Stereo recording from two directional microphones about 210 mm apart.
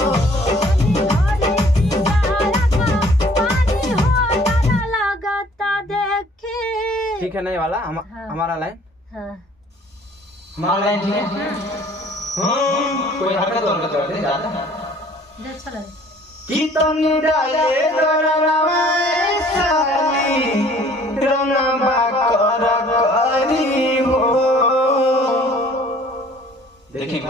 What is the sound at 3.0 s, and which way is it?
Music, 20° left (ahead or behind).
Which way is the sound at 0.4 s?
30° left (ahead or behind).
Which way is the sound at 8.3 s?
5° right (ahead or behind).